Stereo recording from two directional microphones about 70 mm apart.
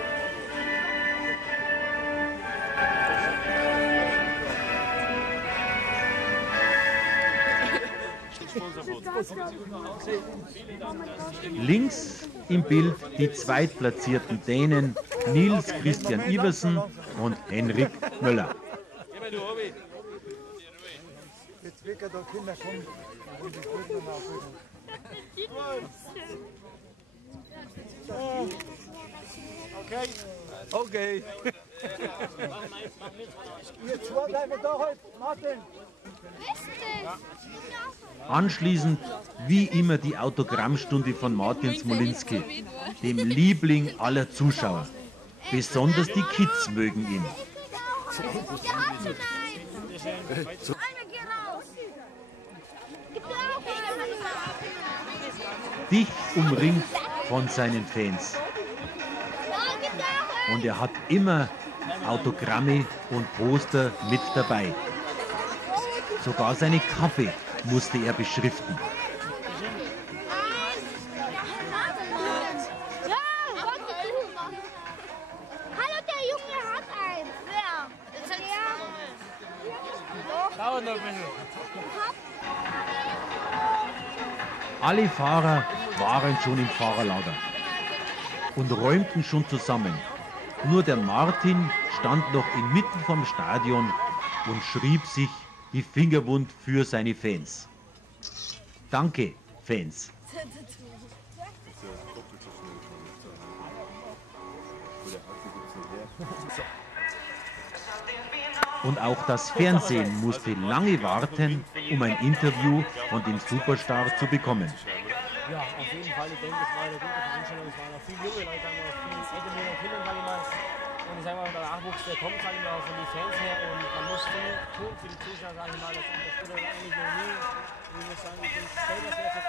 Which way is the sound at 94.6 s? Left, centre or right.
Centre.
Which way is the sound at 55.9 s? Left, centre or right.
Centre.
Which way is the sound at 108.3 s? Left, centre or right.
Left.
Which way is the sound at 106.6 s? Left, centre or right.
Left.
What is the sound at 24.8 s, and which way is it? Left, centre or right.
Speech, left.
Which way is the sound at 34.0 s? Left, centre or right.
Right.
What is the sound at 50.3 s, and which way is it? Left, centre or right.
Speech, left.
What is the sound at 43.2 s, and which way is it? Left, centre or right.
Speech, centre.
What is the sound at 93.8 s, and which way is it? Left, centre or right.
Music, right.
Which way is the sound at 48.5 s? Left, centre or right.
Centre.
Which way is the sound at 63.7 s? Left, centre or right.
Centre.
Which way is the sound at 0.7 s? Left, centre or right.
Left.